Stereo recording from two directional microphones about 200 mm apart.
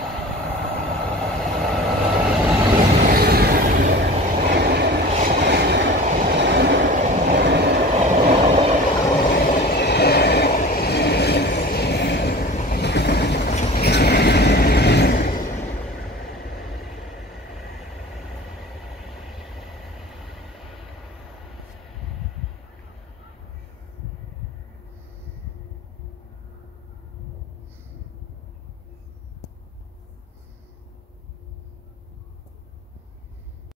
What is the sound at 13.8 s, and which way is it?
Vehicle, 55° left (ahead or behind).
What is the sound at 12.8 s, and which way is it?
Train, 55° left (ahead or behind).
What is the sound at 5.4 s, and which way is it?
Train, 60° right (ahead or behind).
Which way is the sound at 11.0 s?
55° left (ahead or behind).